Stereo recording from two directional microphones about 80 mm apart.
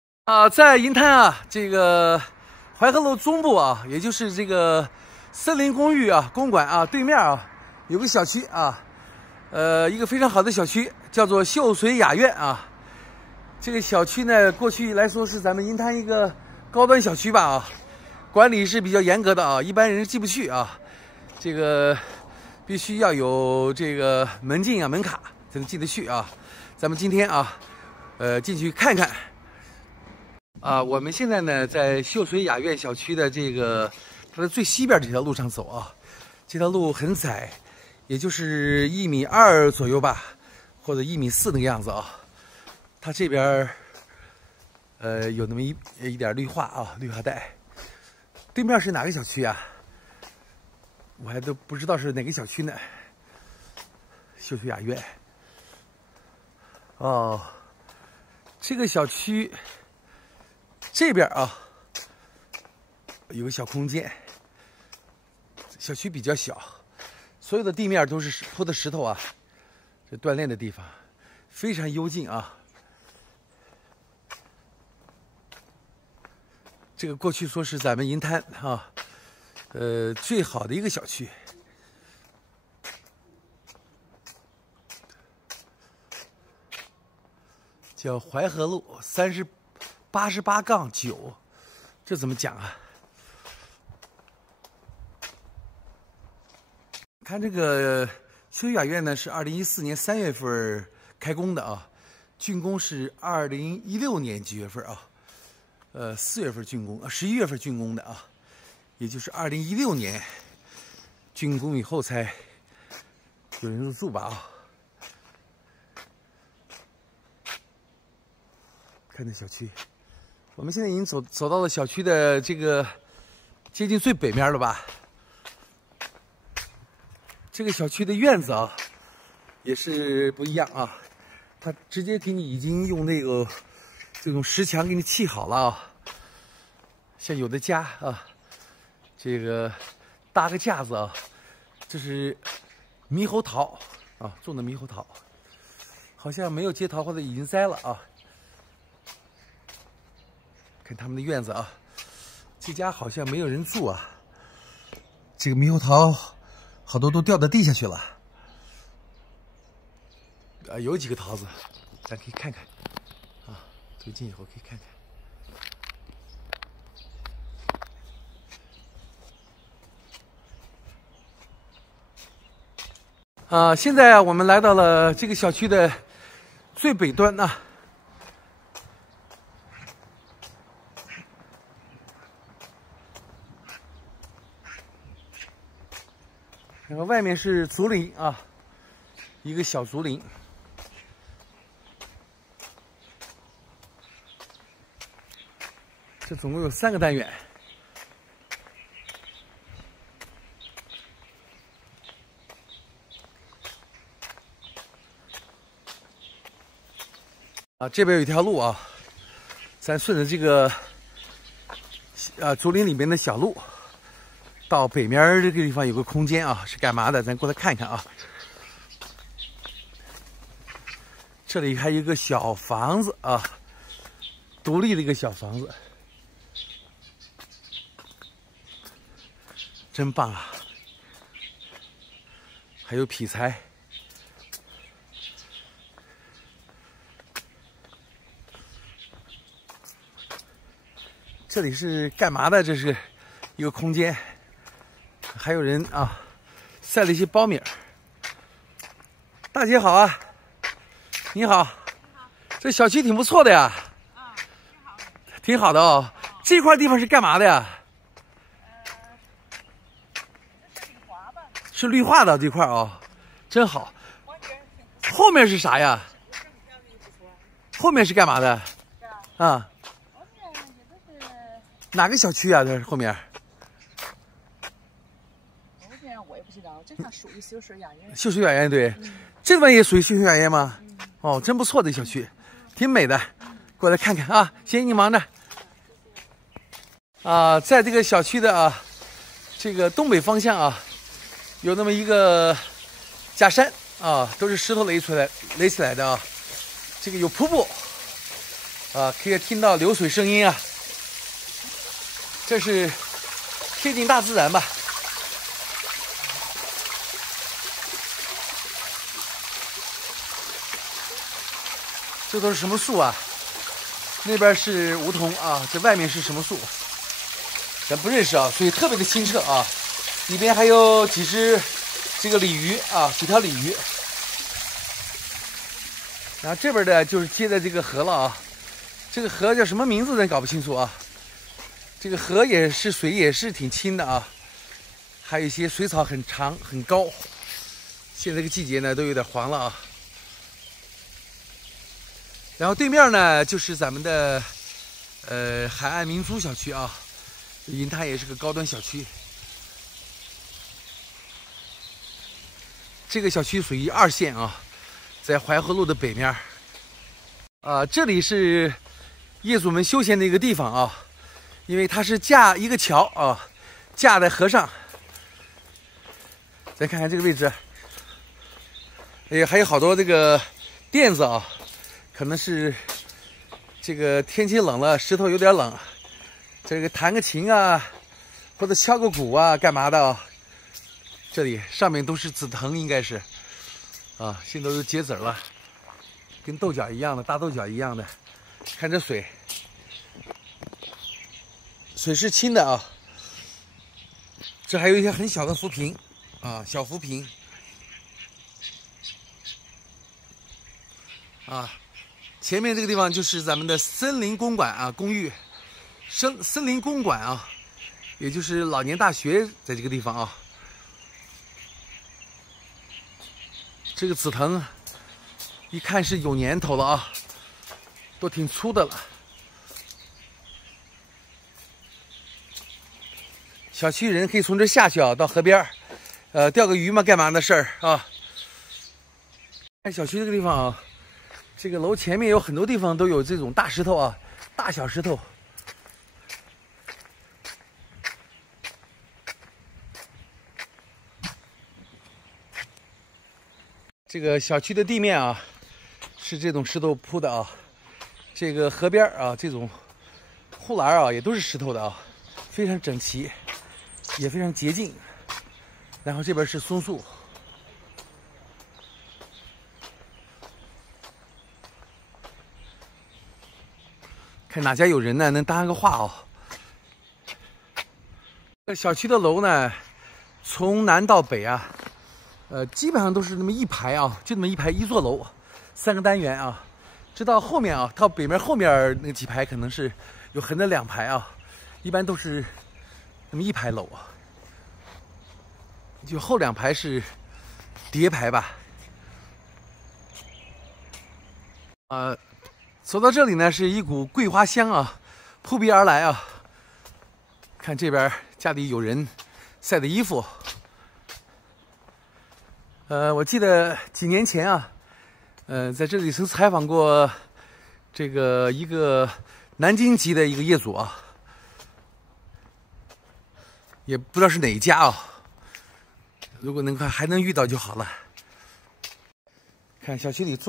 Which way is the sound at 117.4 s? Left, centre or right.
Centre.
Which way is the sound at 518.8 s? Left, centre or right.
Centre.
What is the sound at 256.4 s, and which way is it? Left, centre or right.
Speech, right.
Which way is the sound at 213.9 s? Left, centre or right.
Centre.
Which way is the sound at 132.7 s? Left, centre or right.
Right.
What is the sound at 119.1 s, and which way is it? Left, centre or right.
Speech, left.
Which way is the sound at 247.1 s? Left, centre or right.
Centre.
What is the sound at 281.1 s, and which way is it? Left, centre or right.
Speech, left.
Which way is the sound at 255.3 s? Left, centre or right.
Right.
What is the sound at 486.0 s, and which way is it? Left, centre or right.
Speech, centre.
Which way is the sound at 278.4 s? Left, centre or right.
Centre.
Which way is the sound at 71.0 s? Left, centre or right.
Centre.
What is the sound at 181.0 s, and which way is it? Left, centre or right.
Vehicle, left.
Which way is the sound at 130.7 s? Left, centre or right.
Right.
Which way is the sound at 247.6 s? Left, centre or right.
Centre.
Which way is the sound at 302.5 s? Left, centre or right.
Centre.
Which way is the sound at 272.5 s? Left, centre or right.
Centre.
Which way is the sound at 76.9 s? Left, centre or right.
Centre.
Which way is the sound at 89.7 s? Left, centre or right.
Centre.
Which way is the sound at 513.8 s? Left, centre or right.
Centre.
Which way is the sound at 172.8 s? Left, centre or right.
Left.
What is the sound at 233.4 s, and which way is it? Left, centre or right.
Speech, right.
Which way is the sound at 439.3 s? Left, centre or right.
Centre.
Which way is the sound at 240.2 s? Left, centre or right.
Right.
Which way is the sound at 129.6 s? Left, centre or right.
Right.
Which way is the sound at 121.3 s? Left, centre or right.
Centre.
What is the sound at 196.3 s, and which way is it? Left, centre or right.
Speech, right.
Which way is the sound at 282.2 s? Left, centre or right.
Centre.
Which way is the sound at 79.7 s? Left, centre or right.
Centre.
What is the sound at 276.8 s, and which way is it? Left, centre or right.
Speech, right.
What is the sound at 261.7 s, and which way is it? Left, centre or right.
A man's voice, right.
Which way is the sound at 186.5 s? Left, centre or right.
Left.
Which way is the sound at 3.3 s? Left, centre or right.
Centre.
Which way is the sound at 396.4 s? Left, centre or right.
Centre.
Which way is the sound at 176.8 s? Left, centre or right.
Centre.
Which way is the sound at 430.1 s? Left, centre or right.
Centre.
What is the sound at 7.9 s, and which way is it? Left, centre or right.
Speech, left.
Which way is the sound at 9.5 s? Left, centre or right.
Centre.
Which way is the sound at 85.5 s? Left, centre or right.
Left.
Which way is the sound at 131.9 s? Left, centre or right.
Right.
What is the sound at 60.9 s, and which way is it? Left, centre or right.
Speech, centre.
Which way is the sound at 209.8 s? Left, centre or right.
Centre.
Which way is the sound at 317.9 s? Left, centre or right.
Centre.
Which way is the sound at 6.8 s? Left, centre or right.
Left.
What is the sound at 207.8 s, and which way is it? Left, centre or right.
Speech, centre.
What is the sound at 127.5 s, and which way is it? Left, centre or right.
Speech, centre.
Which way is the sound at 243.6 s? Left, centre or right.
Centre.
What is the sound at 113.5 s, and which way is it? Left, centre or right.
Speech, left.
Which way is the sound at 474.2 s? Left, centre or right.
Centre.